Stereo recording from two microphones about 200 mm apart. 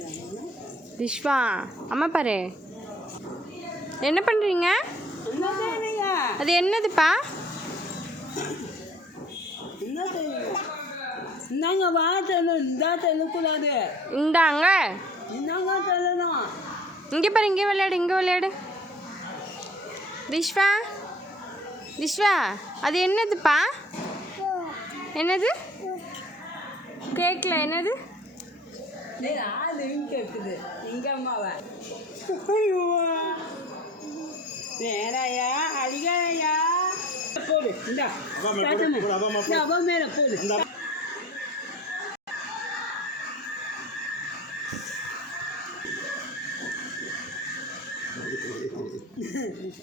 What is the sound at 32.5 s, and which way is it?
Speech, 40° left (ahead or behind).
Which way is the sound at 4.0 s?
Centre (ahead or behind).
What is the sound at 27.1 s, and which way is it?
Speech, 10° left (ahead or behind).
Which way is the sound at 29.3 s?
45° left (ahead or behind).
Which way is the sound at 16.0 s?
50° left (ahead or behind).